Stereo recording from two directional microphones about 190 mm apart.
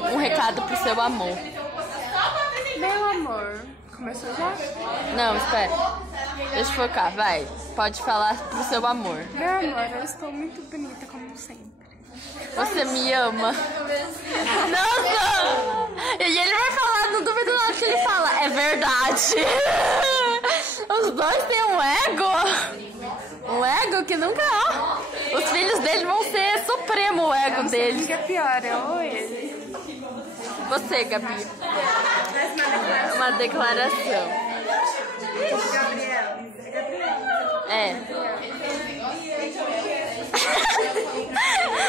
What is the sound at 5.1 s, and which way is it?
Speech, 5° left (ahead or behind).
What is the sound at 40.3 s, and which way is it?
Speech, centre (ahead or behind).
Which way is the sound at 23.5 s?
15° right (ahead or behind).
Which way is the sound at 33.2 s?
Centre (ahead or behind).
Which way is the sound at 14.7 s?
Centre (ahead or behind).